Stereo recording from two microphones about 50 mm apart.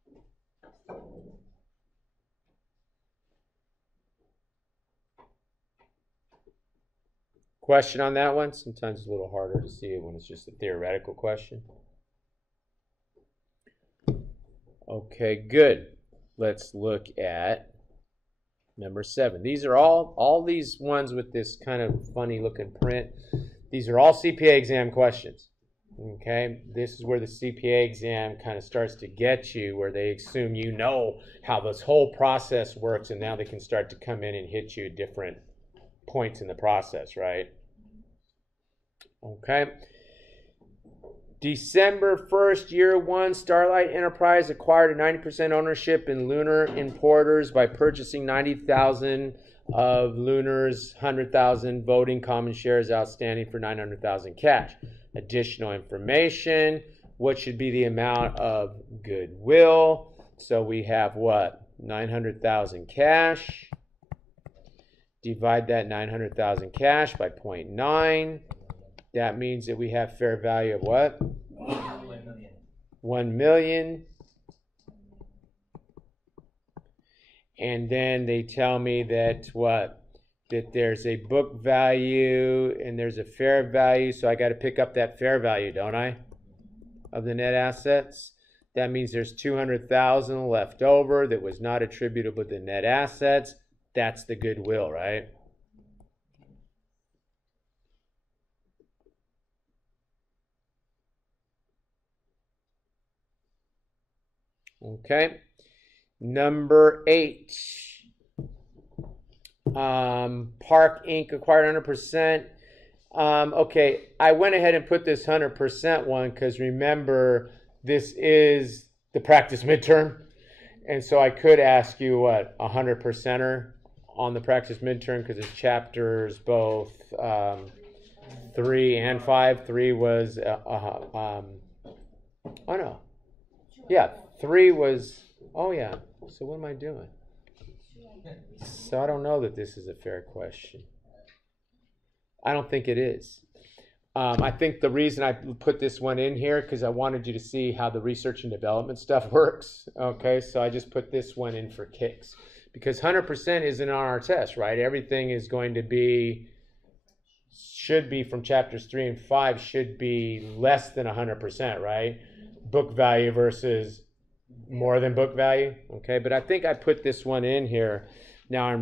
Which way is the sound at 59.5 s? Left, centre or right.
Right.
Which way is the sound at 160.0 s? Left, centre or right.
Right.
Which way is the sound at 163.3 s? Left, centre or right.
Right.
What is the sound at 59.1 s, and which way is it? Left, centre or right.
Speech, centre.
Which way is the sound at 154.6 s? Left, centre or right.
Right.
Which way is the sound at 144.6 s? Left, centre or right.
Right.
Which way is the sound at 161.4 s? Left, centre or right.
Right.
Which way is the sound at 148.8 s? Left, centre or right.
Right.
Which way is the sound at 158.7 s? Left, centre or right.
Right.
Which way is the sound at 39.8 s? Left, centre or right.
Right.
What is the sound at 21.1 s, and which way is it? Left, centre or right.
Speech, right.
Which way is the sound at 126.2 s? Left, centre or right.
Right.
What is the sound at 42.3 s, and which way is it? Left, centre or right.
Speech, right.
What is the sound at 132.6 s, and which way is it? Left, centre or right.
Speech, right.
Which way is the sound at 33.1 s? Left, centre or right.
Right.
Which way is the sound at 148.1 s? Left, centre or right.
Right.